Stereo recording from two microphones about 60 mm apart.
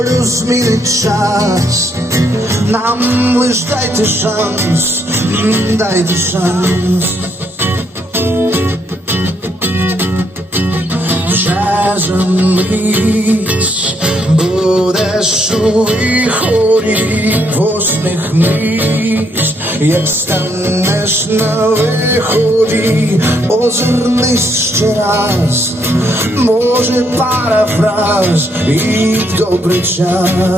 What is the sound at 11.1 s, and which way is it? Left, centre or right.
Music, right.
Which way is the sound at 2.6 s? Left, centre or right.
Right.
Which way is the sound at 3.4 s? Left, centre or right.
Right.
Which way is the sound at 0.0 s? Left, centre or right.
Right.